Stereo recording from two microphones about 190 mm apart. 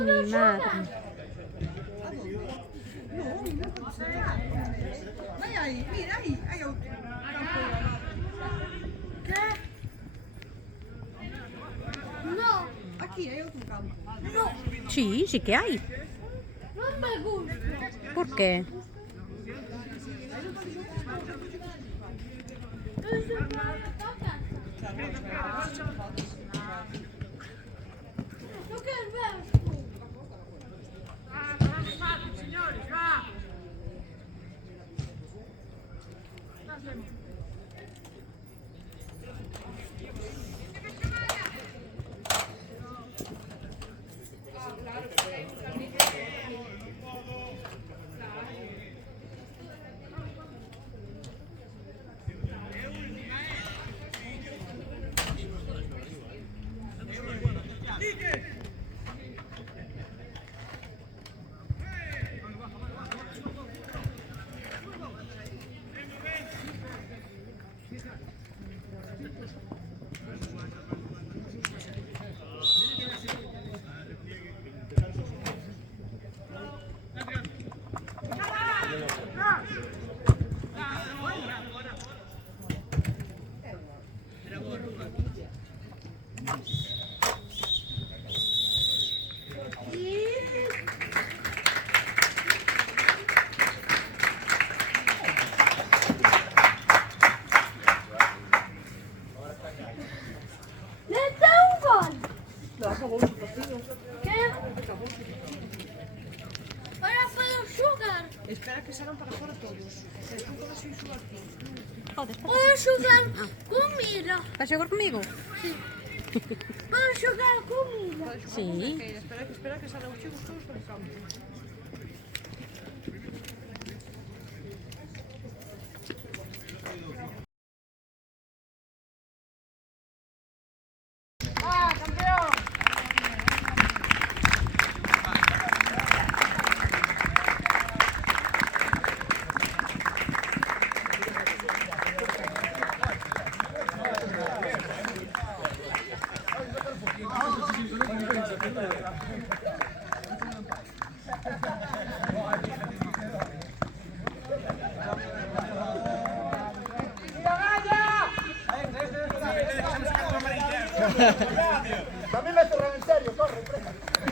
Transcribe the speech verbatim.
Mi madre. No. Aquí hay otro campo. No. Sí, sí que hay. No me gusta. ¿Por qué? Espera que salgan para fora todos. Podo xogar comida. Vas xogar comigo? Sí. Podo xogar comida? Sí. Espera, espera que salgan os chicos todos para campo. También me cerran en serio, corre, presta.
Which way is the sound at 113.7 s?
75° right (ahead or behind).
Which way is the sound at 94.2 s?
60° right (ahead or behind).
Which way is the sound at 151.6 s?
20° right (ahead or behind).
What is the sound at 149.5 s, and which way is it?
Run, 20° right (ahead or behind).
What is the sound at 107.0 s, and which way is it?
Child singing, 70° right (ahead or behind).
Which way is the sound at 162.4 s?
5° right (ahead or behind).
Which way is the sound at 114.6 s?
20° left (ahead or behind).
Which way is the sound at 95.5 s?
35° right (ahead or behind).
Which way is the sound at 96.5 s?
15° right (ahead or behind).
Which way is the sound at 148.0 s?
15° right (ahead or behind).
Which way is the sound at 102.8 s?
5° right (ahead or behind).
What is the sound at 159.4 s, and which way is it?
Run, 5° right (ahead or behind).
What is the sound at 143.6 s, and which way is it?
Run, 10° right (ahead or behind).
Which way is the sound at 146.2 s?
20° right (ahead or behind).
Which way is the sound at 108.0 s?
70° right (ahead or behind).